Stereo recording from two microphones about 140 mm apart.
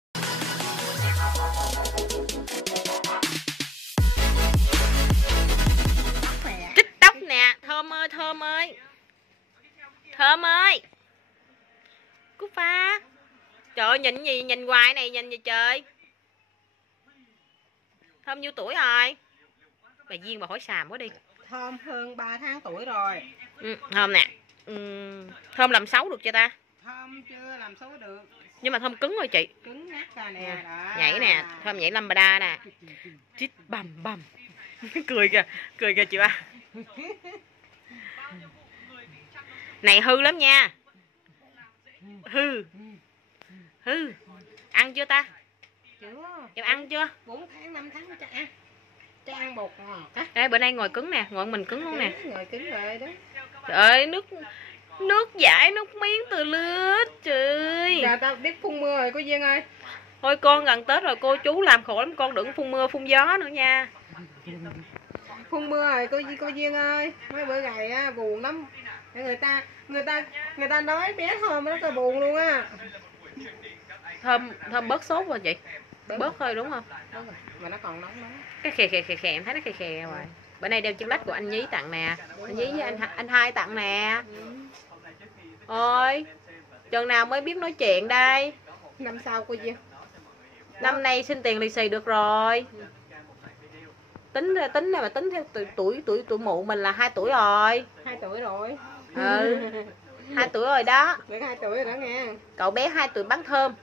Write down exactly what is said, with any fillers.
TikTok nè. Thơm ơi, Thơm ơi, Thơm ơi, Cú Pha. Trời ơi, nhìn gì, nhìn hoài này, nhìn gì trời. Thơm nhiêu tuổi rồi? Bà Duyên bà hỏi xàm quá đi. Thơm hơn ba tháng tuổi rồi. Ừ, Thơm nè. Ừ, Thơm làm xấu được chưa ta? Thơm chưa làm xấu được. Nhưng mà Thơm cứng rồi chị. Cứng ngắt ra nè. Đó. Nhảy nè, Thơm nhảy lâm bà đa nè. Chít bầm bầm. Cười kìa, cười kìa chị ba. Này hư lắm nha. Hư. Hư. Ăn chưa ta? Chưa. Em ăn chưa? bốn tháng năm tháng cho ăn. Cho ăn bột ngọt á. Đây bữa nay ngồi cứng nè, ngồi mình cứng luôn nè. Ngồi cứng rồi đó. Trời ơi, nước nước giải nước miếng từ lướt trời. Giờ tao biết phun mưa rồi cô Duyên ơi. Thôi con gần Tết rồi cô chú làm khổ lắm, con đừng phun mưa phun gió nữa nha. Phun mưa rồi cô cô Duyên ơi. Mấy bữa ngày á buồn lắm. Người ta người ta người ta nói bé Thơm rất là buồn luôn á. Thơm Thơm bớt sốt rồi chị. Bớt, bớt thôi đúng không? Đúng rồi. Mà nó còn nóng nóng. Cái khè khè khè khè em thấy nó khè khè rồi. Bữa nay đeo chiếc lách của anh Nhí tặng nè. Anh Nhí với anh anh Hai tặng nè. Ôi, chừng nào mới biết nói chuyện đây? Năm sau cô Duyên. Năm nay xin tiền lì xì được rồi. Tính tính này mà tính theo tuổi tuổi tuổi tuổi mụ mình là hai tuổi rồi. Hai tuổi rồi. Ừ. Hai tuổi rồi đó. Được hai tuổi rồi đó nghe. Cậu bé hai tuổi bán Thơm.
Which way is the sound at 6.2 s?
5° right (ahead or behind).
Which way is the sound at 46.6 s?
5° right (ahead or behind).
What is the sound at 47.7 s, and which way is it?
Speech, 65° right (ahead or behind).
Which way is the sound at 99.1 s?
10° right (ahead or behind).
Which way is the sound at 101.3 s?
40° right (ahead or behind).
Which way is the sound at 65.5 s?
35° right (ahead or behind).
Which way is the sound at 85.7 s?
5° right (ahead or behind).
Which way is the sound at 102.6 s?
15° right (ahead or behind).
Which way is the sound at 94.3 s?
10° right (ahead or behind).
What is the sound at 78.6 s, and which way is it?
Speech, 5° right (ahead or behind).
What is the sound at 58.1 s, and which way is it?
A woman's voice, 80° right.